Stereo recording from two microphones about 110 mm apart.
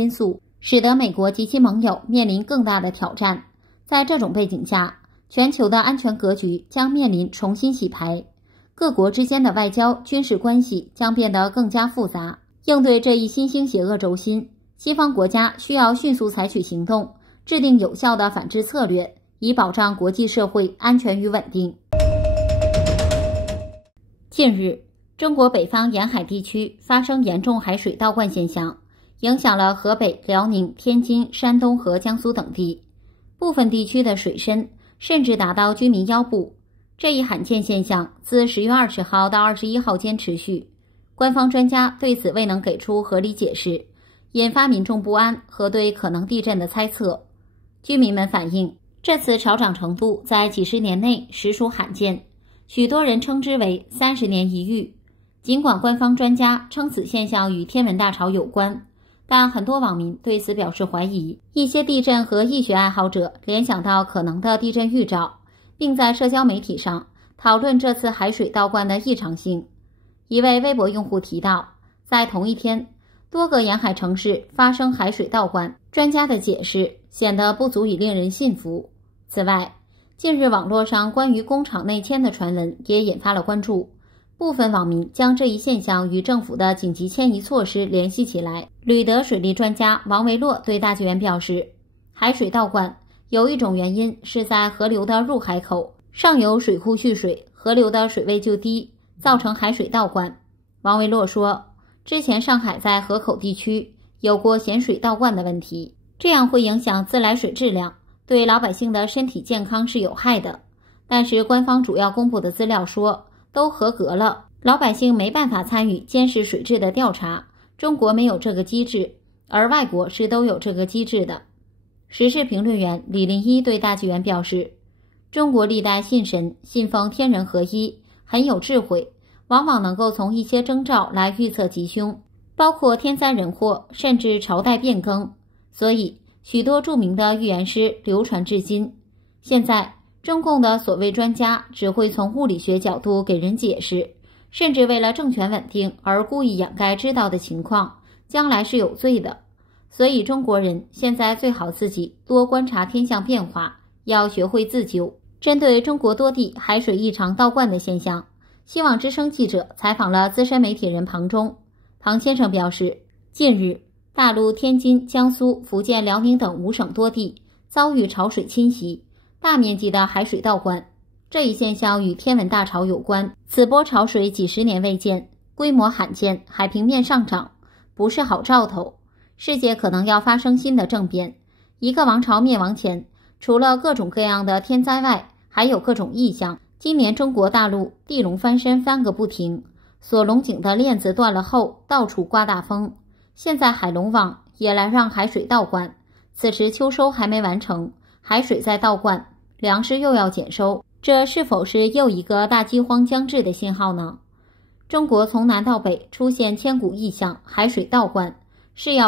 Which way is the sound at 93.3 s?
45° left (ahead or behind).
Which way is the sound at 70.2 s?
45° left (ahead or behind).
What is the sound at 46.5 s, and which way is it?
A woman's voice, 45° left (ahead or behind).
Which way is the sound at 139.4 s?
50° left (ahead or behind).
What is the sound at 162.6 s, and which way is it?
A woman's voice, 45° left (ahead or behind).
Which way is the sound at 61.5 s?
45° left (ahead or behind).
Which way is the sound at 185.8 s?
40° left (ahead or behind).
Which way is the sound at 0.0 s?
30° left (ahead or behind).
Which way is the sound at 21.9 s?
Centre (ahead or behind).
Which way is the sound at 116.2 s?
50° left (ahead or behind).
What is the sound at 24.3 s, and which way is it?
A woman's voice, 50° left (ahead or behind).